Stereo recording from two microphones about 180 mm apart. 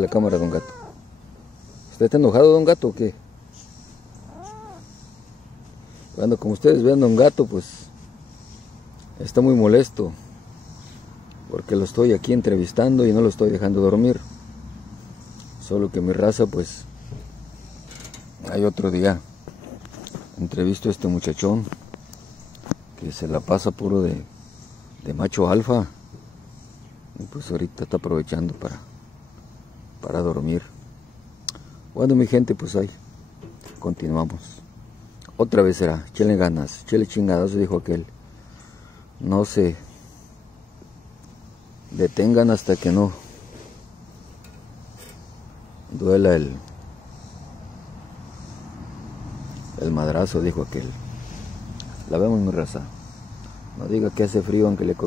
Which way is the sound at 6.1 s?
20° left (ahead or behind).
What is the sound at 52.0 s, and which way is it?
Speech, 10° left (ahead or behind).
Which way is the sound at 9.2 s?
20° left (ahead or behind).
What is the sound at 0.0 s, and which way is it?
Speech, 20° left (ahead or behind).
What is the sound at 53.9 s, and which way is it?
Speech, 10° left (ahead or behind).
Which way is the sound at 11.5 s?
20° left (ahead or behind).